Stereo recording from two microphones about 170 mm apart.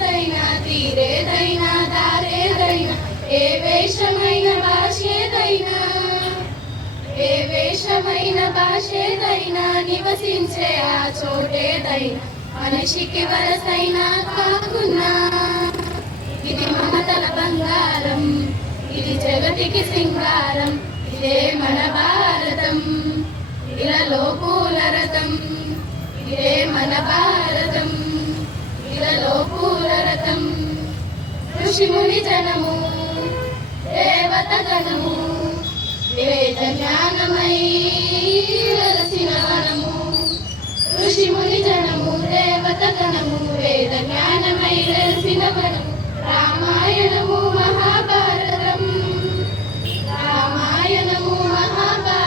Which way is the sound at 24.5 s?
60° right (ahead or behind).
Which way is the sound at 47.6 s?
55° right (ahead or behind).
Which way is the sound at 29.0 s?
60° right (ahead or behind).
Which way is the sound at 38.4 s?
55° right (ahead or behind).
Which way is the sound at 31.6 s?
60° right (ahead or behind).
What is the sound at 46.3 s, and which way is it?
Music, 55° right (ahead or behind).